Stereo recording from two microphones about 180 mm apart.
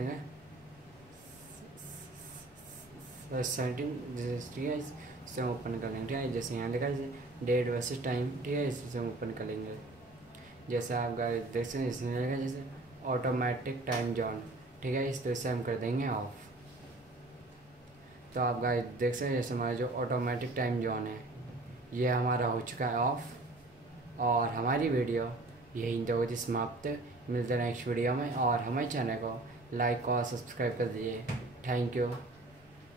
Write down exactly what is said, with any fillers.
Setting जैसे ठीक है इसे हम ओपन कर लेंगे। ठीक है जैसे यहाँ लिखा है डेट वर्सेस टाइम, ठीक है इसे हम ओपन कर लेंगे। जैसे आप देख सकते हैं इसमें लिखा है जैसे ऑटोमेटिक टाइम जोन, ठीक है इस तरह से हम कर देंगे ऑफ। तो आप गाइस देख सकते हैं जैसे हमारा जो ऑटोमेटिक टाइम जोन है ये हमारा हो चुका है ऑफ। और हमारी वीडियो यही तो होती समाप्त। मिलते हैं नेक्स्ट वीडियो में और हमारे चैनल को लाइक और सब्सक्राइब कर दीजिए। Thank you.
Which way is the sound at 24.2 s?
50° right (ahead or behind).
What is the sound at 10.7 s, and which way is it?
Speech, 50° right (ahead or behind).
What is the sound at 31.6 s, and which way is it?
Speech, 45° right (ahead or behind).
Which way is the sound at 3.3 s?
55° right (ahead or behind).